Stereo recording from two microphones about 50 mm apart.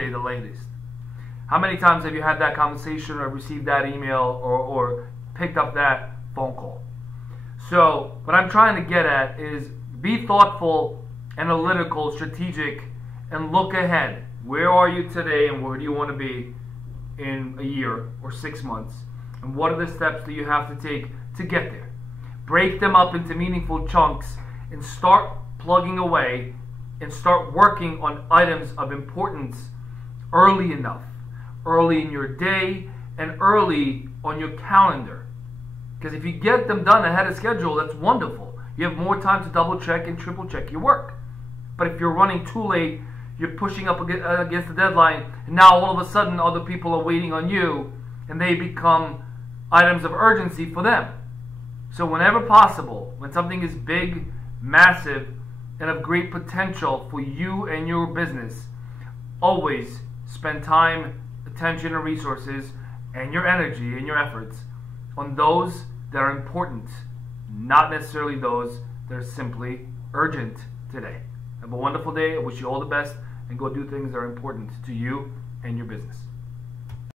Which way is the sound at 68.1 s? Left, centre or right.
Centre.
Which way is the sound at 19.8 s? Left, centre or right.
Left.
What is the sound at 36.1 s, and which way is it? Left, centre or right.
Speech, centre.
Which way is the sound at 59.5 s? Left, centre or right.
Left.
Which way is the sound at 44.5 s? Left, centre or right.
Left.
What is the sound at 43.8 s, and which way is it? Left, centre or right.
A man's voice, centre.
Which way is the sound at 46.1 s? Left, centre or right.
Centre.